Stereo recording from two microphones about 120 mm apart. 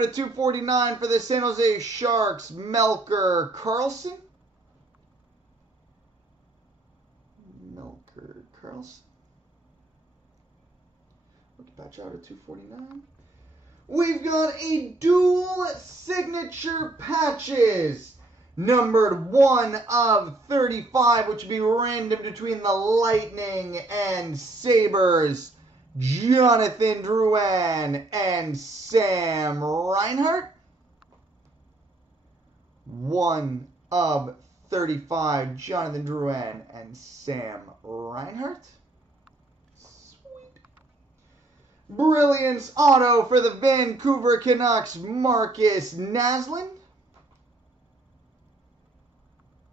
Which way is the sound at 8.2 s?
45° right (ahead or behind).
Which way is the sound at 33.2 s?
30° right (ahead or behind).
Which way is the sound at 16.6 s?
20° right (ahead or behind).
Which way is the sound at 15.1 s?
Centre (ahead or behind).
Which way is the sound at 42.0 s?
20° right (ahead or behind).